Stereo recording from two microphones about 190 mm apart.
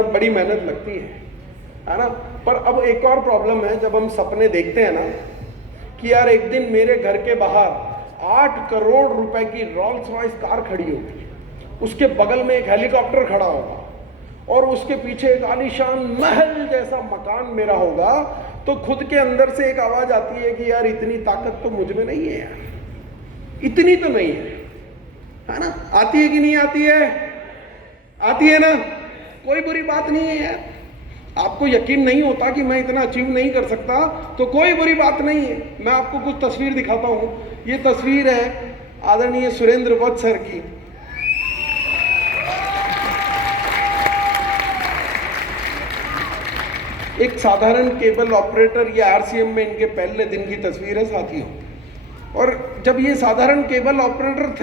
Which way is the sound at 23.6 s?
45° right (ahead or behind).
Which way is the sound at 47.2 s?
60° right (ahead or behind).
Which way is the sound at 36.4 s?
80° right.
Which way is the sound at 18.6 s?
40° right (ahead or behind).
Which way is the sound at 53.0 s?
65° right (ahead or behind).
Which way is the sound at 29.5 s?
65° right (ahead or behind).